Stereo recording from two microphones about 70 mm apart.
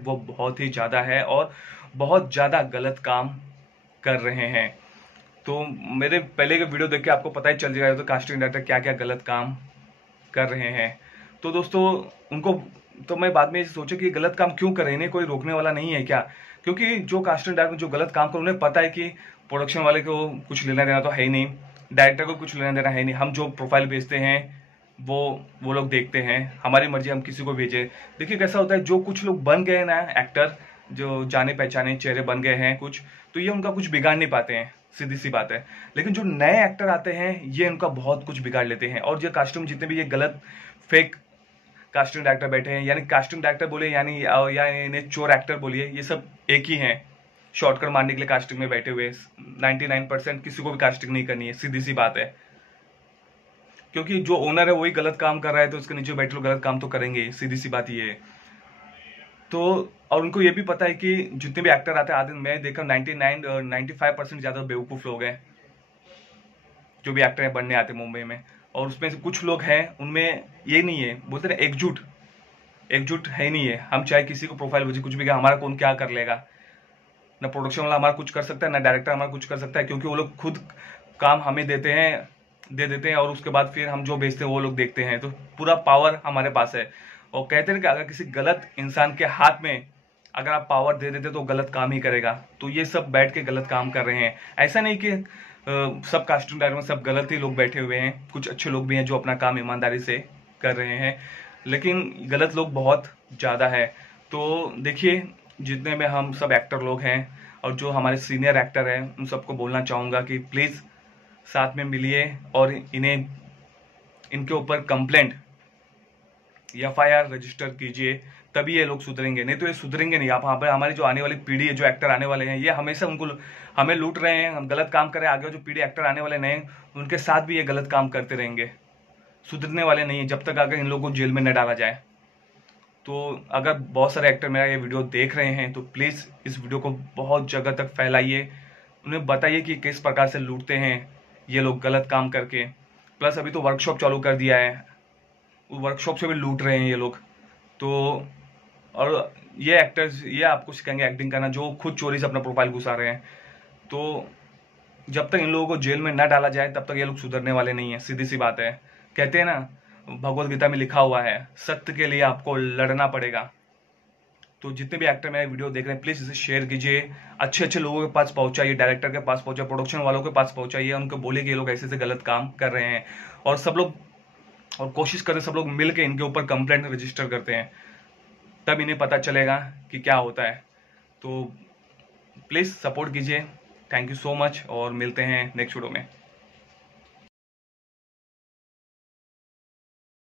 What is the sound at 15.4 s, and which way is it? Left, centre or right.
Speech, centre.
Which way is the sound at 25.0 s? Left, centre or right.
Right.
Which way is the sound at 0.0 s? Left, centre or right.
Right.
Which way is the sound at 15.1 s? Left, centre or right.
Right.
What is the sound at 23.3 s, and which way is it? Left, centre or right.
A man's voice, right.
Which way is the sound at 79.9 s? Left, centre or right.
Right.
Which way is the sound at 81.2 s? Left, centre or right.
Right.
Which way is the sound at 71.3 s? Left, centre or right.
Right.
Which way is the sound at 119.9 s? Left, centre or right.
Right.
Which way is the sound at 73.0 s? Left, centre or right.
Right.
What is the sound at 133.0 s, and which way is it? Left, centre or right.
A man's voice, right.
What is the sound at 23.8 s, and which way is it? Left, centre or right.
Speech, right.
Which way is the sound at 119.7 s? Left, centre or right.
Right.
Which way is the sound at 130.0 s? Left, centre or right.
Centre.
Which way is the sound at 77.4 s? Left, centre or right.
Right.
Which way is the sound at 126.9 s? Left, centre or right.
Right.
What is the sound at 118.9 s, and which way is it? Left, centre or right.
A man's voice, right.